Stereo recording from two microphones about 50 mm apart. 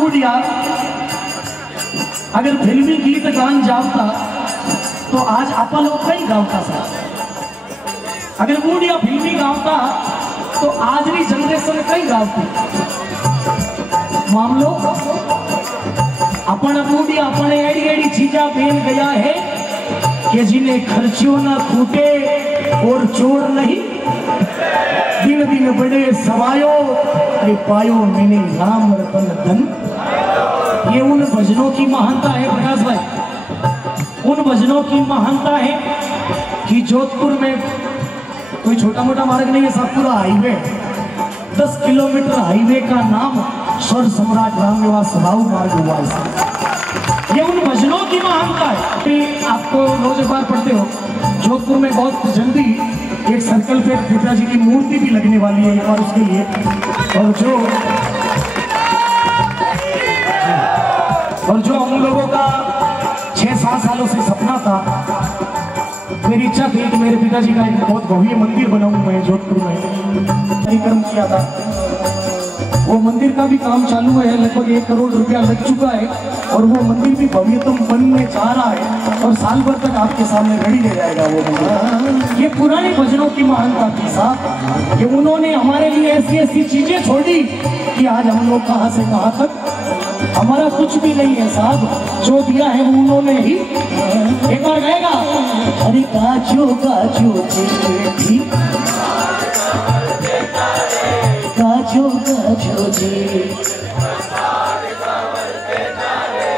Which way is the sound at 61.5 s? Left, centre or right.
Centre.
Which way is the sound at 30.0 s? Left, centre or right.
Centre.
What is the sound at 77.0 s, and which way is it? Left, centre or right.
A man's voice, right.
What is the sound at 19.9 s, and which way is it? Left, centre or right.
Music, centre.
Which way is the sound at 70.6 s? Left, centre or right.
Centre.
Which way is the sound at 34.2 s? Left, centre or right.
Centre.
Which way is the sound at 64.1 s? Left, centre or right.
Centre.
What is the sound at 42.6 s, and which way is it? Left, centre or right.
A man's voice, centre.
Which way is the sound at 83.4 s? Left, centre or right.
Centre.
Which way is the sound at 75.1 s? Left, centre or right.
Centre.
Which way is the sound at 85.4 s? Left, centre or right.
Centre.